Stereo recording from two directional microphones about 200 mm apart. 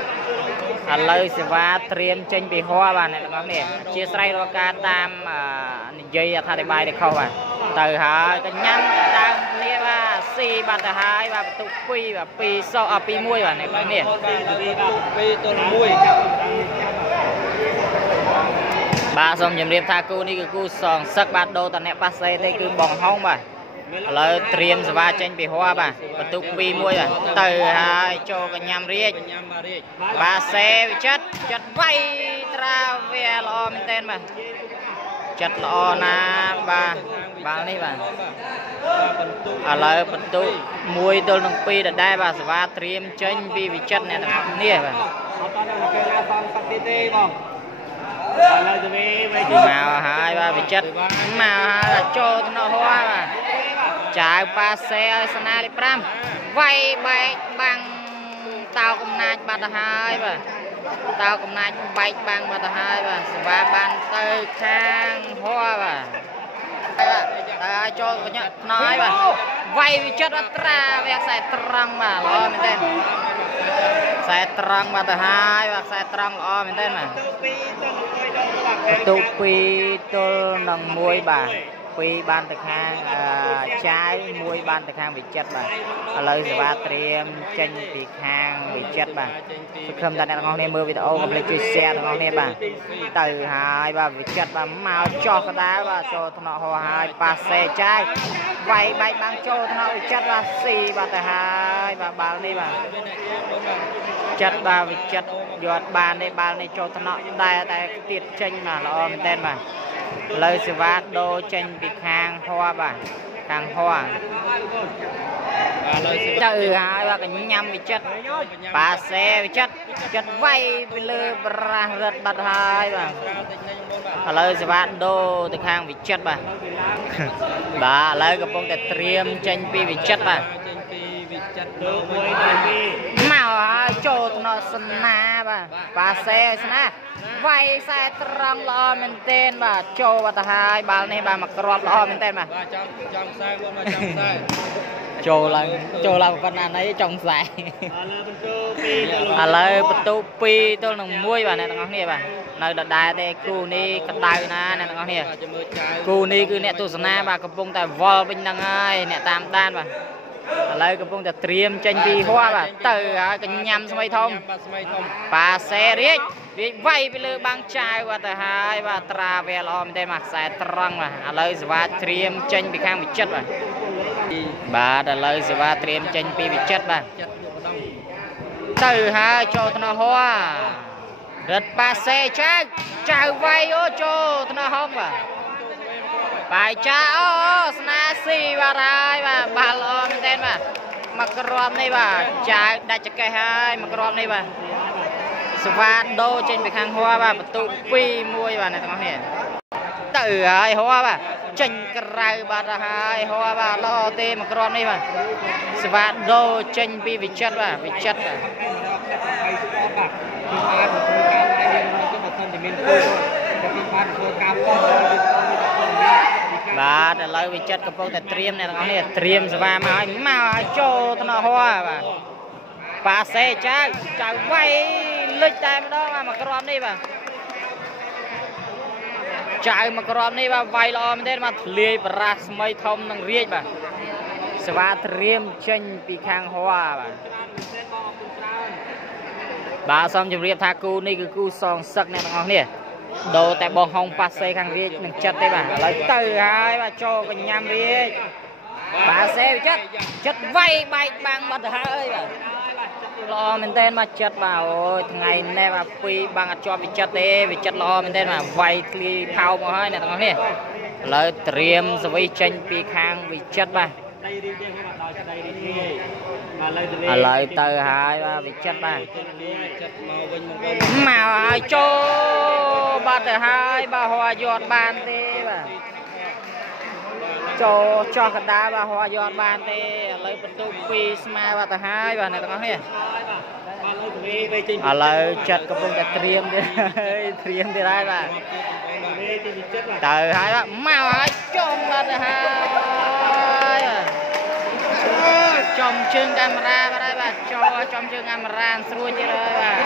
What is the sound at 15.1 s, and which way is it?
Speech, 55° left (ahead or behind).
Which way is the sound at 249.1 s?
15° right (ahead or behind).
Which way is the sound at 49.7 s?
5° left (ahead or behind).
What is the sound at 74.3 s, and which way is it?
Speech, 5° left (ahead or behind).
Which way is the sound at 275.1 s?
15° right (ahead or behind).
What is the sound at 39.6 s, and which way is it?
Speech, 5° left (ahead or behind).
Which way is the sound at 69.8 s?
Centre (ahead or behind).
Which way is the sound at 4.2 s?
5° right (ahead or behind).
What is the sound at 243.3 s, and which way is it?
Speech, 5° left (ahead or behind).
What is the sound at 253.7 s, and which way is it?
Speech, 20° right (ahead or behind).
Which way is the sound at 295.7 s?
Centre (ahead or behind).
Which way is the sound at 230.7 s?
Centre (ahead or behind).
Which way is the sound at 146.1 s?
35° left (ahead or behind).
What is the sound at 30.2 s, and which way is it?
Speech, 5° left (ahead or behind).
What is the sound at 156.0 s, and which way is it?
Speech, 10° left (ahead or behind).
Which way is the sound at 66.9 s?
15° left (ahead or behind).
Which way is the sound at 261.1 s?
10° left (ahead or behind).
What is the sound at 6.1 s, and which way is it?
Speech, 10° right (ahead or behind).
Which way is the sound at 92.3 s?
15° right (ahead or behind).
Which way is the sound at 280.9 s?
25° right (ahead or behind).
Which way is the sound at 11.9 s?
10° right (ahead or behind).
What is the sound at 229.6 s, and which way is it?
Speech, 10° left (ahead or behind).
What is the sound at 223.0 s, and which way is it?
Speech, 5° right (ahead or behind).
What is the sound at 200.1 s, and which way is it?
Speech, centre (ahead or behind).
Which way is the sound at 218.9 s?
10° right (ahead or behind).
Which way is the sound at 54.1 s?
Centre (ahead or behind).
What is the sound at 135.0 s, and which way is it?
Speech, 15° right (ahead or behind).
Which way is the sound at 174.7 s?
Centre (ahead or behind).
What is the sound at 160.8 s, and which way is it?
Music, 10° right (ahead or behind).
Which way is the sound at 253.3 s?
5° right (ahead or behind).